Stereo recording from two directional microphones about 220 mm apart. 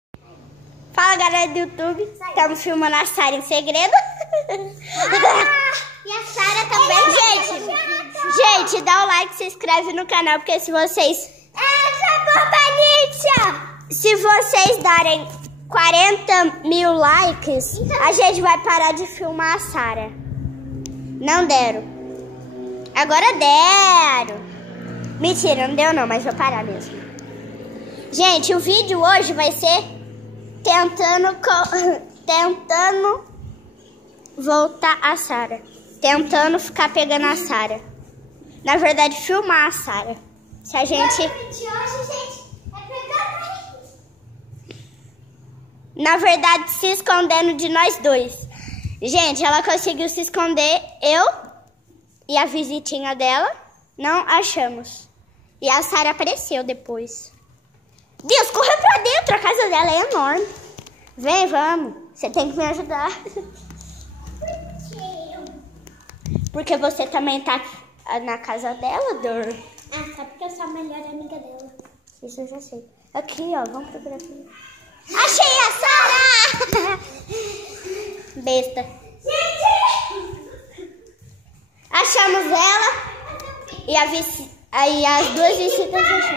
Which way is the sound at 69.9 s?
20° right (ahead or behind).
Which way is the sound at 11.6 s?
10° right (ahead or behind).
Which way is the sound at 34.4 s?
Centre (ahead or behind).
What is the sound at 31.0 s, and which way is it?
Child singing, 20° left (ahead or behind).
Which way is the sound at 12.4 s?
Centre (ahead or behind).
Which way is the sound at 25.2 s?
5° right (ahead or behind).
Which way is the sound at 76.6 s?
10° right (ahead or behind).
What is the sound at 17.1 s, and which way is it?
A child's voice, 15° right (ahead or behind).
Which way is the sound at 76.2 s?
Centre (ahead or behind).